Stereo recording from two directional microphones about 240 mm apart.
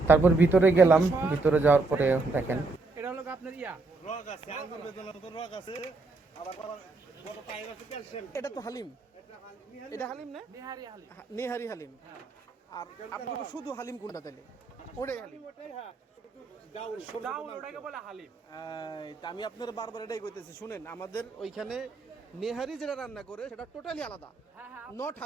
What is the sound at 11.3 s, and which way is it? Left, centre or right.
Speech, centre.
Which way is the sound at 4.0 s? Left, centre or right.
Left.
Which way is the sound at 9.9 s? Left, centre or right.
Centre.